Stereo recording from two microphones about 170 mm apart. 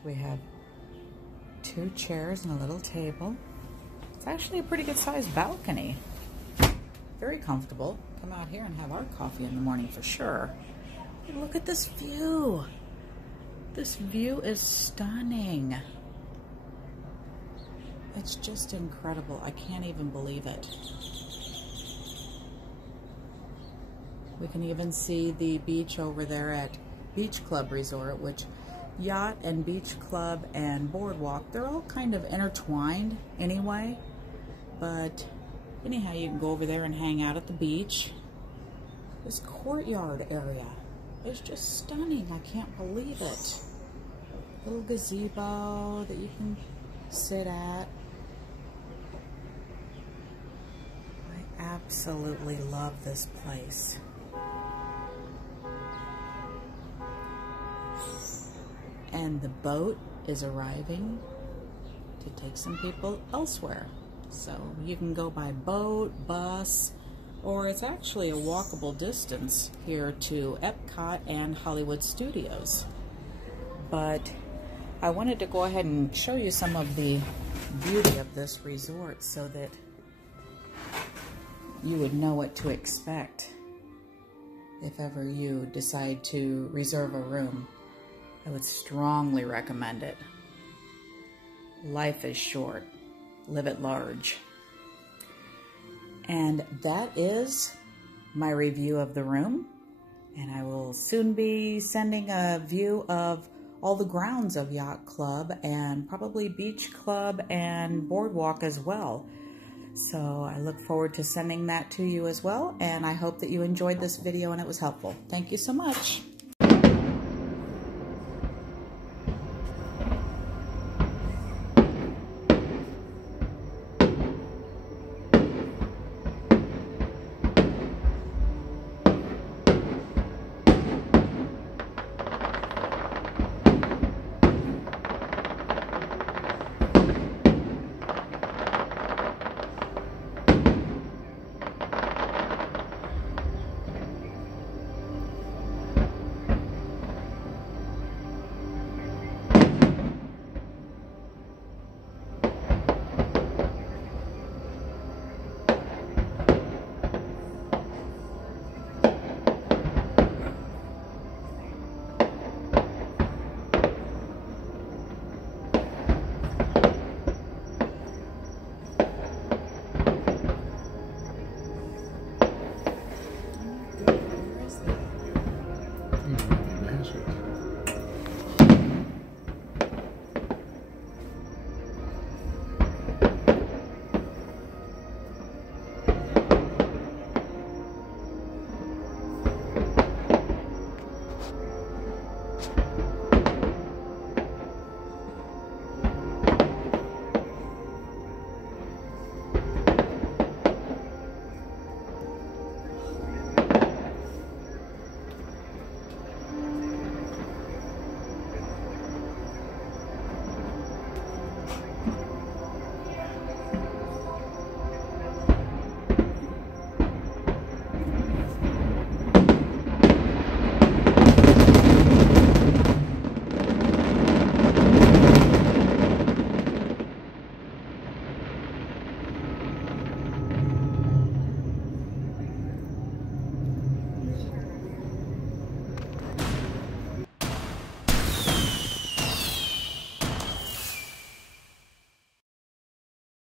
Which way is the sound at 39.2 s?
30° right (ahead or behind).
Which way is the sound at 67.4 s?
30° right (ahead or behind).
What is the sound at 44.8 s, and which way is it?
Speech, 25° right (ahead or behind).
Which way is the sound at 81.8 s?
25° right (ahead or behind).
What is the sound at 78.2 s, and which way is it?
Speech, 20° right (ahead or behind).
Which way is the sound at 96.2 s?
15° right (ahead or behind).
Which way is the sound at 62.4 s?
25° right (ahead or behind).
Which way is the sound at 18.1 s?
25° right (ahead or behind).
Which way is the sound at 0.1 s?
10° right (ahead or behind).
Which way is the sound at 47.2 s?
25° right (ahead or behind).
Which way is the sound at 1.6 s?
15° right (ahead or behind).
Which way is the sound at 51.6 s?
15° right (ahead or behind).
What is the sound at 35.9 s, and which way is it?
Speech, 35° right (ahead or behind).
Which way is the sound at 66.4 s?
30° right (ahead or behind).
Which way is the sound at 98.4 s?
15° right (ahead or behind).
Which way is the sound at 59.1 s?
20° right (ahead or behind).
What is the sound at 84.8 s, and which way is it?
Speech, 25° right (ahead or behind).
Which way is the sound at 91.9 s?
5° right (ahead or behind).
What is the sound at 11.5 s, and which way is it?
Speech, 15° right (ahead or behind).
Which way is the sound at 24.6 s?
35° right (ahead or behind).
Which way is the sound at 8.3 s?
35° right (ahead or behind).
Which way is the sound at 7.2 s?
20° right (ahead or behind).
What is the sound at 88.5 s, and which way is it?
Speech, 10° right (ahead or behind).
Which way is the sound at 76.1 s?
20° right (ahead or behind).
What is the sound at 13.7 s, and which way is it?
Speech, 10° left (ahead or behind).